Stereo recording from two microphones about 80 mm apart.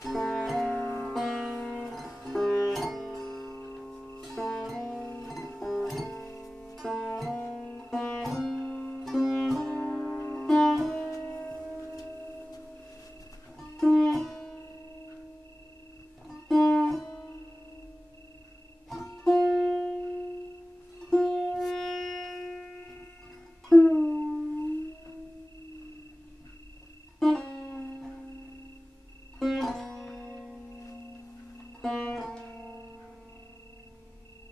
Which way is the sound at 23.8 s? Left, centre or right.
Left.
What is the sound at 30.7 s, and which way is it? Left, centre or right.
Music, left.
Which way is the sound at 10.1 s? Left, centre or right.
Left.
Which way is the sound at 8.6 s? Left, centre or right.
Centre.